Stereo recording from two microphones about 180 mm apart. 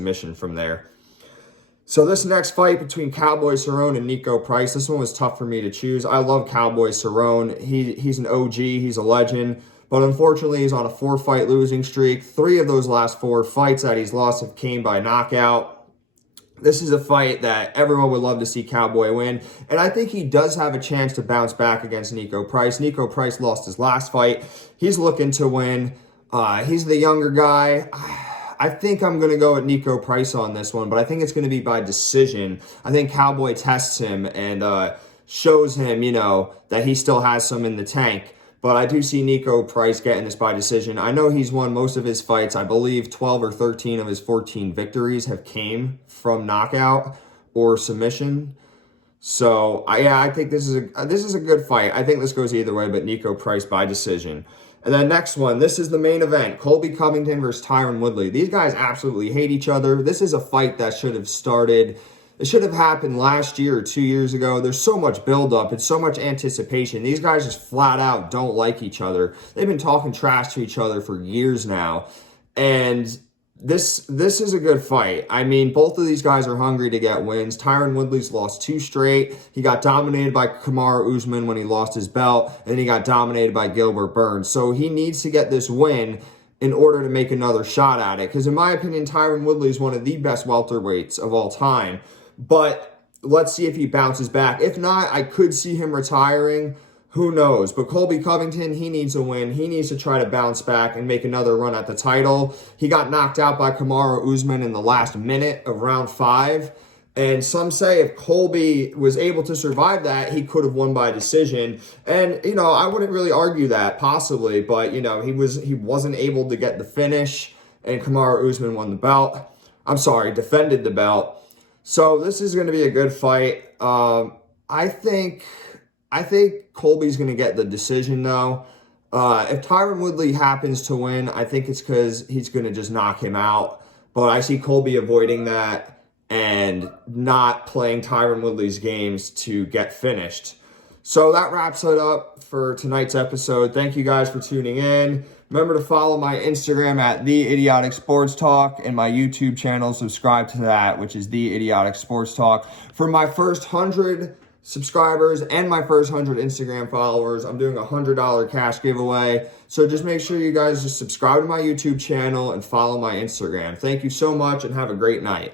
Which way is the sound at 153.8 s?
30° right (ahead or behind).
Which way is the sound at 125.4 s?
35° right (ahead or behind).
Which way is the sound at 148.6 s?
45° right (ahead or behind).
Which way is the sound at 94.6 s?
35° right (ahead or behind).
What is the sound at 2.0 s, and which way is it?
Speech, 35° right (ahead or behind).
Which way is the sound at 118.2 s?
40° right (ahead or behind).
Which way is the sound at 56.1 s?
20° right (ahead or behind).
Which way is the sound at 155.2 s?
25° right (ahead or behind).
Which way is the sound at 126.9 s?
35° right (ahead or behind).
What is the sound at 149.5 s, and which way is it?
Speech, 30° right (ahead or behind).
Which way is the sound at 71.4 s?
35° right (ahead or behind).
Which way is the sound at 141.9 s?
35° right (ahead or behind).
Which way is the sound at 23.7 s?
35° right (ahead or behind).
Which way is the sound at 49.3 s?
35° right (ahead or behind).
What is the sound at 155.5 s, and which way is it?
Speech, 40° right (ahead or behind).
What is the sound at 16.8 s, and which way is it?
Speech, 35° right (ahead or behind).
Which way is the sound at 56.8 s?
35° right (ahead or behind).